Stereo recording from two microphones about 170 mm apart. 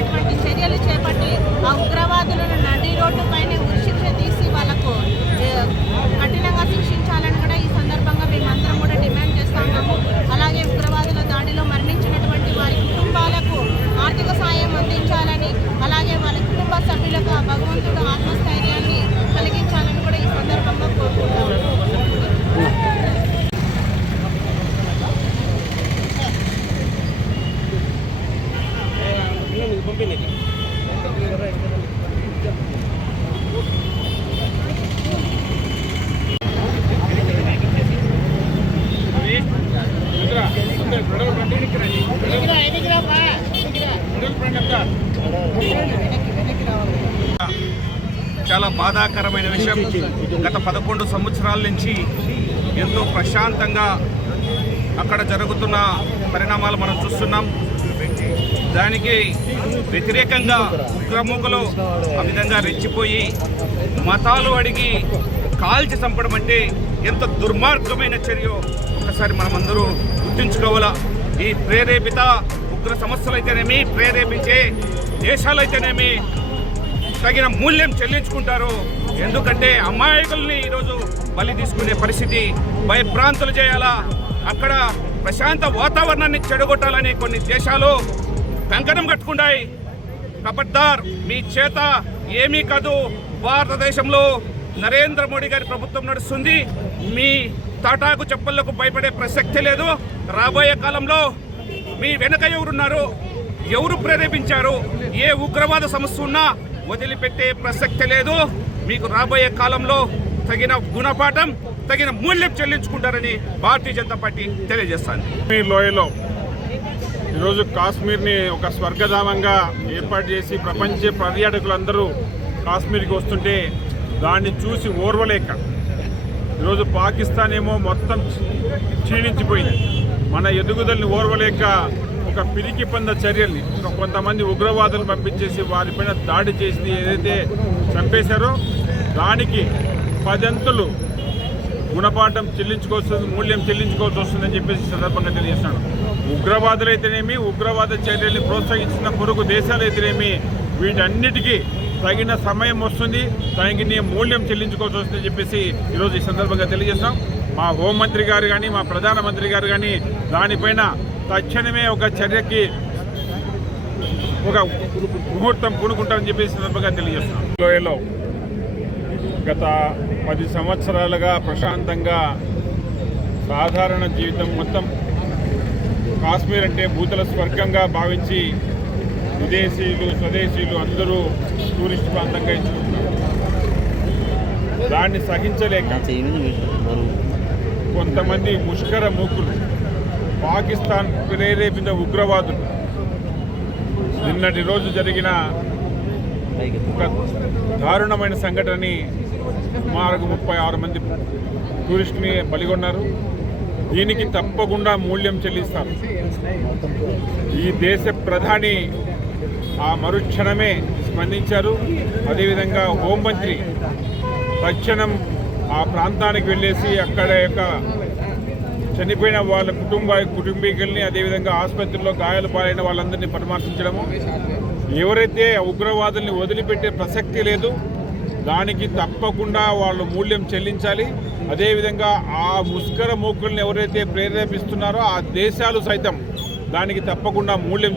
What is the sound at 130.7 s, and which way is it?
Speech, centre (ahead or behind).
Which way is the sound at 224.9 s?
5° left (ahead or behind).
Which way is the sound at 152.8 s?
Centre (ahead or behind).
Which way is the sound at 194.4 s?
Centre (ahead or behind).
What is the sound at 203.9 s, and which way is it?
Speech, centre (ahead or behind).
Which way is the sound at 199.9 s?
Centre (ahead or behind).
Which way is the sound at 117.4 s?
Centre (ahead or behind).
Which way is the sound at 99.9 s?
Centre (ahead or behind).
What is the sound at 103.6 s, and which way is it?
A man's voice, centre (ahead or behind).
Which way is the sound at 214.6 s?
5° left (ahead or behind).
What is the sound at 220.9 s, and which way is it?
Speech, 5° left (ahead or behind).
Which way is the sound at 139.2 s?
Centre (ahead or behind).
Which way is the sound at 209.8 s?
5° left (ahead or behind).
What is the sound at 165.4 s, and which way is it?
Speech, 5° right (ahead or behind).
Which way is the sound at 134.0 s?
5° right (ahead or behind).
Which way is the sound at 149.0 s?
Centre (ahead or behind).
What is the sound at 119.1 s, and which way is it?
Speech, centre (ahead or behind).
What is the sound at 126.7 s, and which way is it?
Speech, centre (ahead or behind).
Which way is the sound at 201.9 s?
Centre (ahead or behind).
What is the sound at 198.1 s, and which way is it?
Speech, centre (ahead or behind).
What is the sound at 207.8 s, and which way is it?
Speech, 5° left (ahead or behind).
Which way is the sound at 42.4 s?
35° left (ahead or behind).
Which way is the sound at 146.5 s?
Centre (ahead or behind).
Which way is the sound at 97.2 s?
5° left (ahead or behind).